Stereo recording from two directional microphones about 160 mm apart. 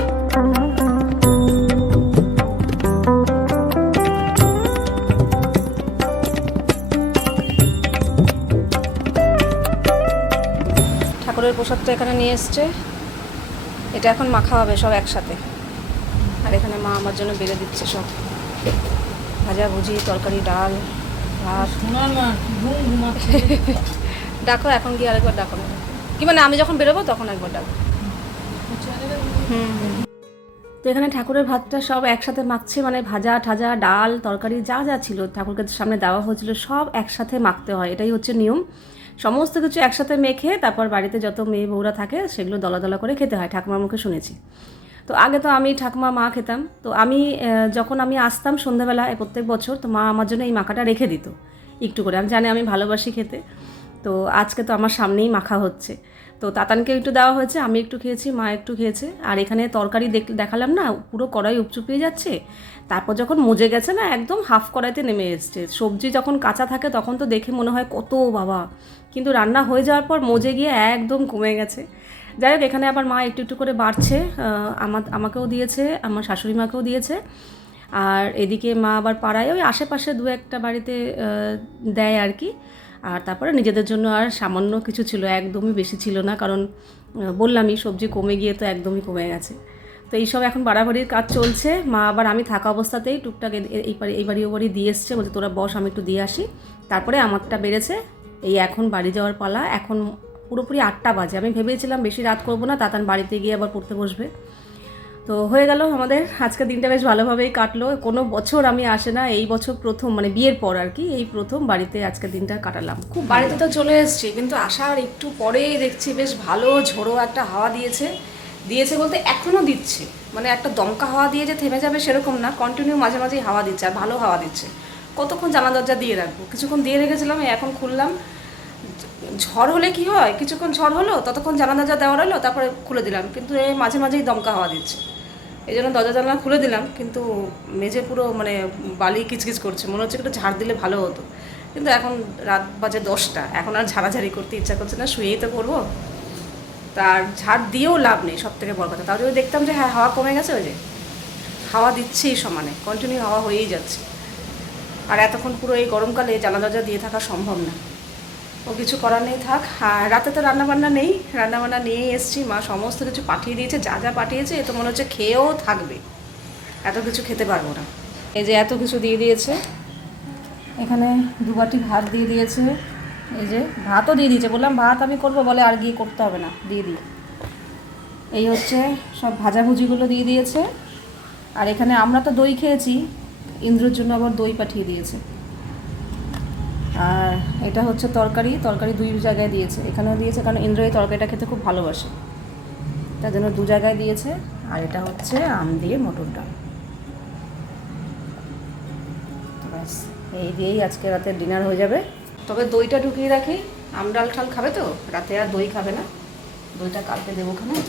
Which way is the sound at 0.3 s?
Centre (ahead or behind).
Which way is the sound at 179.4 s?
30° left (ahead or behind).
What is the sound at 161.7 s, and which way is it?
A woman's voice, 5° left (ahead or behind).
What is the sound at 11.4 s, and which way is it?
Speech, 5° left (ahead or behind).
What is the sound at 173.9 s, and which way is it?
A woman's voice, 25° left (ahead or behind).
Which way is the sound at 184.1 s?
30° left (ahead or behind).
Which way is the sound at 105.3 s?
10° left (ahead or behind).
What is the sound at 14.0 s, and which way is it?
Speech, 5° left (ahead or behind).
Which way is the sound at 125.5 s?
5° left (ahead or behind).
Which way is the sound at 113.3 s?
Centre (ahead or behind).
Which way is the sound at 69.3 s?
10° left (ahead or behind).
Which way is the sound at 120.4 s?
5° left (ahead or behind).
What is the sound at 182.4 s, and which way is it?
A woman's voice, 30° left (ahead or behind).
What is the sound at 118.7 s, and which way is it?
A woman's voice, centre (ahead or behind).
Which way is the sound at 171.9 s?
20° left (ahead or behind).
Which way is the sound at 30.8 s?
10° left (ahead or behind).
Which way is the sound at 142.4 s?
Centre (ahead or behind).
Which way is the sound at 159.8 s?
5° left (ahead or behind).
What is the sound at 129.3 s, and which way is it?
A woman's voice, centre (ahead or behind).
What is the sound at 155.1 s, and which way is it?
A woman's voice, 5° left (ahead or behind).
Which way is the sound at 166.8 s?
5° left (ahead or behind).